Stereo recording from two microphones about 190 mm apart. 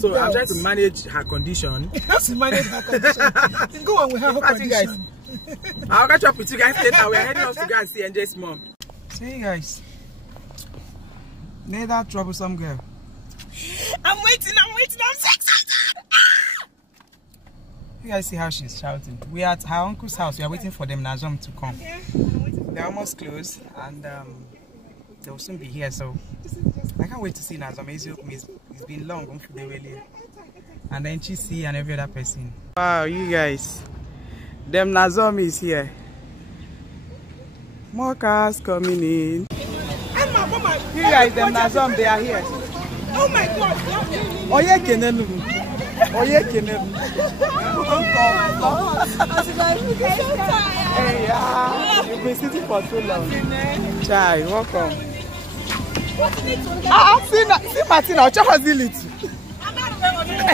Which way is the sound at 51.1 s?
5° right (ahead or behind).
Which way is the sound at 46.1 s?
15° right (ahead or behind).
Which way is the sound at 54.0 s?
20° right (ahead or behind).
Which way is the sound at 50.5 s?
35° right (ahead or behind).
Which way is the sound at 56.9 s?
5° left (ahead or behind).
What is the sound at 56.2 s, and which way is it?
Speech, 40° left (ahead or behind).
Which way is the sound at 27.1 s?
Centre (ahead or behind).